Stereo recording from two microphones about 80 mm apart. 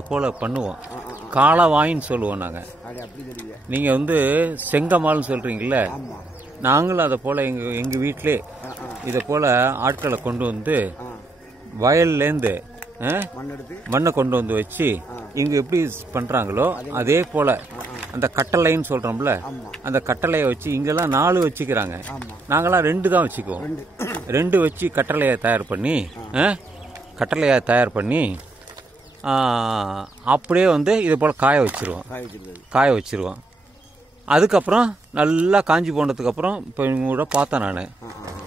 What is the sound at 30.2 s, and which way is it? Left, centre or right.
Speech, centre.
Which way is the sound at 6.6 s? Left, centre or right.
Right.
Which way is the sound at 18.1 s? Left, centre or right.
Right.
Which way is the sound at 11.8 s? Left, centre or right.
Right.